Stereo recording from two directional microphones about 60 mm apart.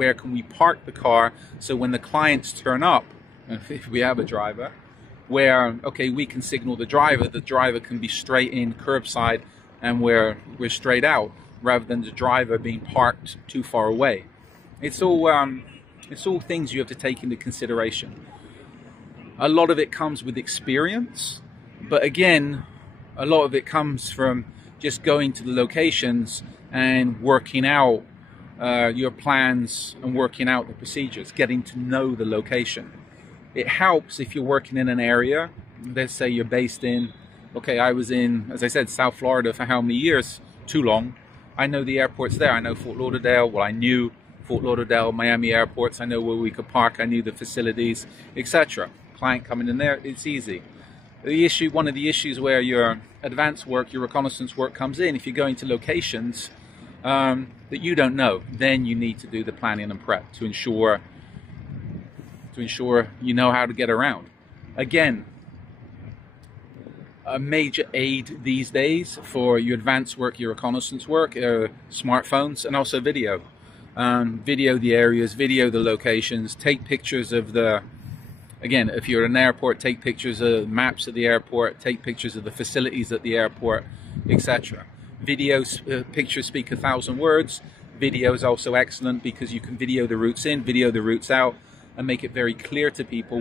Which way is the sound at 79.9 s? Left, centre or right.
Centre.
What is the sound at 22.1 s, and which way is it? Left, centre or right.
Speech, centre.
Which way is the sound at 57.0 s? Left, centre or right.
Centre.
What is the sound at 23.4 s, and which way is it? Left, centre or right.
Speech, right.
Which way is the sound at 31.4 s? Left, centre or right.
Centre.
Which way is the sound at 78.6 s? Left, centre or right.
Centre.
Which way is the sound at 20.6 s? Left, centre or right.
Centre.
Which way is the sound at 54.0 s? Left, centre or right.
Right.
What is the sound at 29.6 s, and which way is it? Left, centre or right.
Speech, centre.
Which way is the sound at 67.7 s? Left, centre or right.
Centre.